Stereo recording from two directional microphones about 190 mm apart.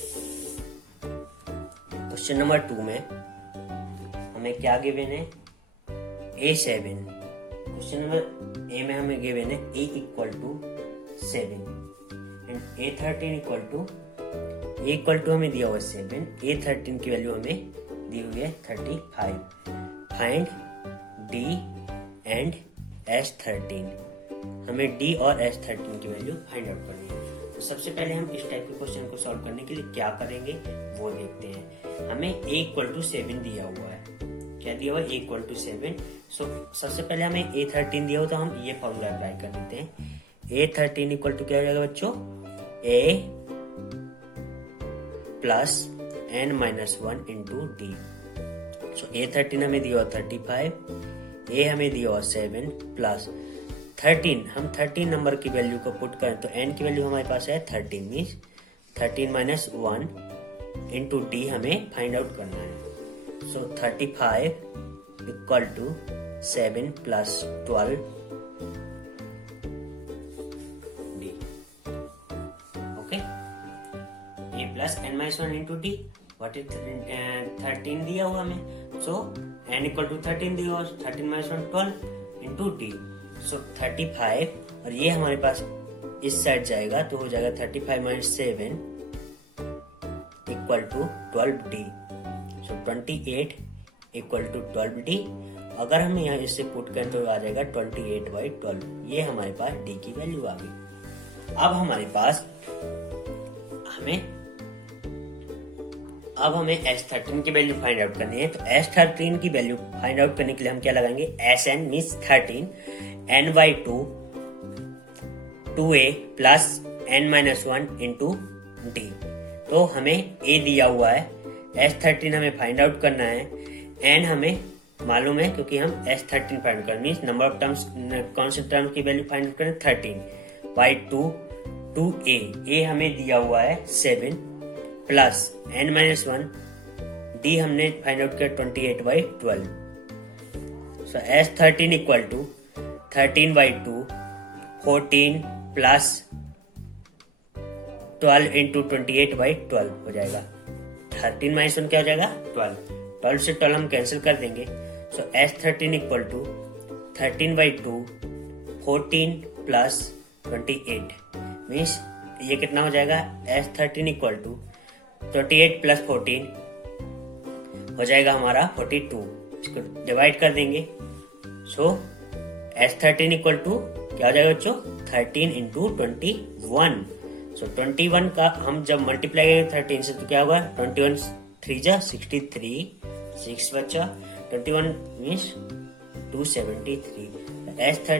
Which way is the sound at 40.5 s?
55° right (ahead or behind).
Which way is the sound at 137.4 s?
50° right (ahead or behind).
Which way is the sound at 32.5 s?
40° right (ahead or behind).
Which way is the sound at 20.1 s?
50° right (ahead or behind).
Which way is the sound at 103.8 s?
30° right (ahead or behind).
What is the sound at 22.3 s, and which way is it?
Speech, 45° right (ahead or behind).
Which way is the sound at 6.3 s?
55° right (ahead or behind).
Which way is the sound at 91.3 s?
45° right (ahead or behind).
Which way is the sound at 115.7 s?
50° right (ahead or behind).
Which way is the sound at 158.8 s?
50° right (ahead or behind).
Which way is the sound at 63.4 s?
50° right (ahead or behind).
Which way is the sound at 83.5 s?
40° right (ahead or behind).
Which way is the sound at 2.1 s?
50° right (ahead or behind).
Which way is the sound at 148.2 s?
50° right (ahead or behind).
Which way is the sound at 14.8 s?
50° right (ahead or behind).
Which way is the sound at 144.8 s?
50° right (ahead or behind).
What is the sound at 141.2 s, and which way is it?
A man's voice, 50° right (ahead or behind).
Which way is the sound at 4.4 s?
55° right (ahead or behind).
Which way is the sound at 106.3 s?
40° right (ahead or behind).